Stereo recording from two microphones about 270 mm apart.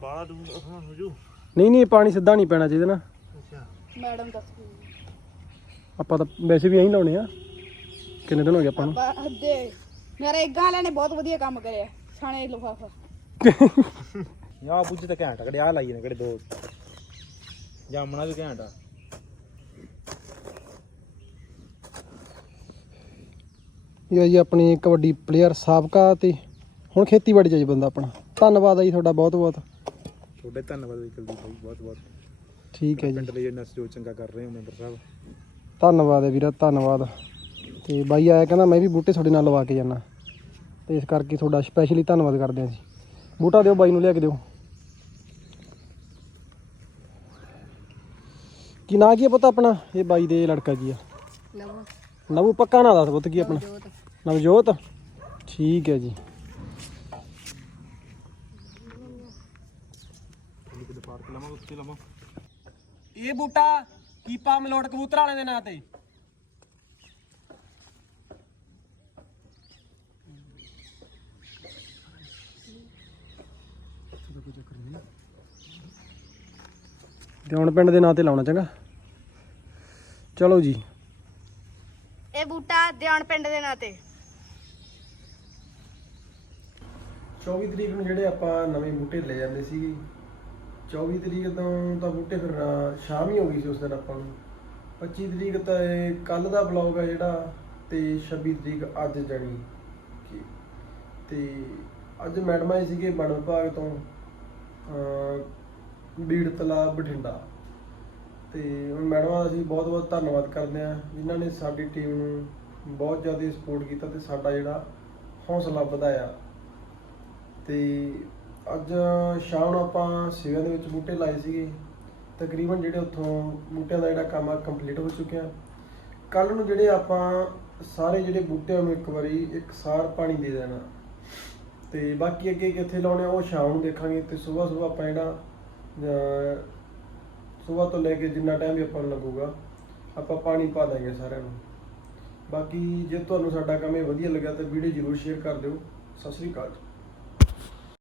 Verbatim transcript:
ਬਾਲਾ ਦੂਰ ਹਾਂ ਹੋ ਜੂ ਨਹੀਂ ਨਹੀਂ ਪਾਣੀ ਸਿੱਧਾ ਨਹੀਂ ਪੈਣਾ ਚਾਹੀਦਾ ਨਾ ਅੱਛਾ ਮੈਡਮ ਦੱਸ ਆਪਾਂ ਤਾਂ ਵੈਸੇ ਵੀ ਐਂ ਲਾਉਣੇ ਆ ਕਿੰਨੇ ਦਿਨ ਹੋ ਗਏ ਆਪਾਂ ਨੂੰ ਅੱਧੇ ਮੇਰੇ ਇੱਕ ਗਾਲੇ ਨੇ ਬਹੁਤ ਵਧੀਆ ਕੰਮ ਕਰਿਆ ਛਾਣੇ ਲਿਫਾਫਾ ਯਾ ਬੁੱਝ ਤਾਂ ਘੈਂਟ ਕੜੇ ਆ ਲਾਈ ਨੇ ਕਿਹੜੇ ਦੋ ਜਾਮਣਾ ਵੀ ਘੈਂਟ ਆ ਇਹ ਜੀ ਆਪਣੀ ਕਬੱਡੀ ਪਲੇਅਰ ਸਾਬਕਾ ਤੇ ਹੁਣ ਖੇਤੀਬਾੜੀ ਚ ਜੀ ਬੰਦਾ ਆਪਣਾ ਧੰਨਵਾਦ ਆ ਜੀ ਤੁਹਾਡਾ ਬਹੁਤ ਬਹੁਤ ਤੁਹਾਡੇ ਧੰਨਵਾਦ ਜੀ ਕੁਲਦੀਪ ਭਾਈ ਬਹੁਤ ਬਹੁਤ ਠੀਕ ਹੈ ਜੀ ਪਿੰਡ ਲਈ ਇੰਨਾ ਜੋ ਚੰਗਾ ਕਰ ਰਹੇ ਹੋ ਮੈਂਬਰ ਸਾਹਿਬ ਧੰਨਵਾਦ ਹੈ ਵੀਰਾ ਧੰਨਵਾਦ ਤੇ ਬਾਈ ਆਇਆ ਕਹਿੰਦਾ ਮੈਂ ਵੀ ਬੂਟੇ ਤੁਹਾਡੇ ਨਾਲ ਲਵਾ ਕੇ ਜਾਣਾ ਤੇ ਇਸ ਕਰਕੇ ਤੁਹਾਡਾ ਸਪੈਸ਼ਲੀ ਧੰਨਵਾਦ ਕਰਦੇ ਹਾਂ ਜੀ ਬੂਟਾ ਦਿਓ ਬਾਈ ਨੂੰ ਲਿਆ ਕੇ ਦਿਓ ਕੀ ਨਾਂ ਕੀ ਹੈ ਪੁੱਤ ਆਪਣਾ ਇਹ ਬਾਈ ਦੇ ਲੜਕਾ ਕੀ ਆ ਨਵੂ ਨਵੂ ਪੱਕਾ ਨਾਂ ਦੱਸ ਪੁੱਤ ਕੀ ਆਪਣਾ ਨਵਜੋਤ ਠੀਕ ਹੈ ਜੀ ਇਹ ਬੂਟਾ ਕੀਪਾ ਮਲੋਟ ਕਬੂਤਰ ਵਾਲੇ ਦੇ ਨਾਂ ਤੇ ਹੁਣ ਪਿੰਡ ਦੇ ਨਾਂ ਤੇ ਲਾਉਣਾ ਚੰਗਾ ਚਲੋ ਜੀ ਇਹ ਬੂਟਾ ਦਿਆਣ ਪਿੰਡ ਦੇ ਨਾਂ ਤੇ ਚੌਵੀ ਤਰੀਕ ਨੂੰ ਜਿਹੜੇ ਆਪਾਂ ਨਵੇਂ ਬੂਟੇ ਲੈ ਜਾਂਦੇ ਸੀਗੇ ਚੌਵੀ ਤਰੀਕ ਤੋਂ ਤਾਂ ਬੂਟੇ ਫਿਰ ਸ਼ਾਮ ਹੀ ਹੋ ਗਈ ਸੀ ਉਸ ਦਿਨ ਆਪਾਂ ਨੂੰ ਪੱਚੀ ਤਰੀਕ ਤਾਂ ਇਹ ਕੱਲ੍ਹ ਦਾ ਬਲੌਗ ਹੈ ਜਿਹੜਾ ਤੇ ਛੱਬੀ ਤਰੀਕ ਅੱਜ ਜਾਣੀ ਕਿ ਤੇ ਅੱਜ ਮੈਡਮ ਆਏ ਸੀਗੇ ਵਣ ਵਿਭਾਗ ਤੋਂ ਬੀੜ ਤਲਾਬ ਬਠਿੰਡਾ ਤੇ ਹੁਣ ਮੈਡਮਾਂ ਦਾ ਅਸੀਂ ਬਹੁਤ ਬਹੁਤ ਧੰਨਵਾਦ ਕਰਦੇ ਹਾਂ ਜਿਨ੍ਹਾਂ ਨੇ ਸਾਡੀ ਟੀਮ ਨੂੰ ਬਹੁਤ ਜ਼ਿਆਦਾ ਸਪੋਰਟ ਕੀਤਾ ਤੇ ਸਾਡਾ ਜਿਹੜਾ ਹੌਸਲਾ ਵਧਾਇਆ ਤੇ ਅੱਜ ਸ਼ਾਮ ਨੂੰ ਆਪਾਂ ਸਿਵਿਆਂ ਦੇ ਵਿੱਚ ਬੂਟੇ ਲਾਏ ਸੀਗੇ ਤਕਰੀਬਨ ਜਿਹੜੇ ਉੱਥੋਂ ਬੂਟਿਆਂ ਦਾ ਜਿਹੜਾ ਕੰਮ ਆ ਕੰਪਲੀਟ ਹੋ ਚੁੱਕਿਆ ਕੱਲ੍ਹ ਨੂੰ ਜਿਹੜੇ ਆਪਾਂ ਸਾਰੇ ਜਿਹੜੇ ਬੂਟਿਆਂ ਨੂੰ ਇੱਕ ਵਾਰੀ ਇੱਕ ਸਾਰ ਪਾਣੀ ਦੇ ਦੇਣਾ ਤੇ ਬਾਕੀ ਅੱਗੇ ਕਿੱਥੇ ਲਾਉਣੇ ਉਹ ਸ਼ਾਮ ਨੂੰ ਦੇਖਾਂਗੇ ਤੇ ਸੁਬਾਹ ਸੁਬਾਹ ਆਪਾਂ ਜਿਹੜਾ ਸੁਬਾਹ ਤੋਂ ਲੈ ਕੇ ਜਿੰਨਾ ਟਾਈਮ ਵੀ ਆਪਾਂ ਨੂੰ ਲੱਗੂਗਾ ਆਪਾਂ ਪਾਣੀ ਪਾ ਦਾਂਗੇ ਸਾਰਿਆਂ ਨੂੰ ਬਾਕੀ ਜੇ ਤੁਹਾਨੂੰ ਸਾਡਾ ਕੰਮ ਇਹ ਵਧੀਆ ਲੱਗਾ ਤਾਂ ਵੀਡੀਓ ਜ਼ਰੂਰ ਸ਼ੇਅਰ ਕਰ ਦਿਓ ਸਤਿ ਸ਼੍ਰੀ ਅਕਾਲ।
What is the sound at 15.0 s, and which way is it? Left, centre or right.
Speech, centre.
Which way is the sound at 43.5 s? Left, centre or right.
Centre.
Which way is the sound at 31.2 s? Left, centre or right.
Centre.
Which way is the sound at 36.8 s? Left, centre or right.
Centre.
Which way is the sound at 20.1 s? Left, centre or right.
Centre.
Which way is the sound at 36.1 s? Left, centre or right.
Centre.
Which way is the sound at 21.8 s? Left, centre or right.
Centre.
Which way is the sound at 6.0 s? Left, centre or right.
Centre.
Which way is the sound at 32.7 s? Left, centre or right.
Centre.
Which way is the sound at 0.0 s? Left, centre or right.
Centre.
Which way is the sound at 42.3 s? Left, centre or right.
Centre.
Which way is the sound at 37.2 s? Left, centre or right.
Centre.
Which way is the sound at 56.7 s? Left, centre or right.
Centre.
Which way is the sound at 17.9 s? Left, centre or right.
Left.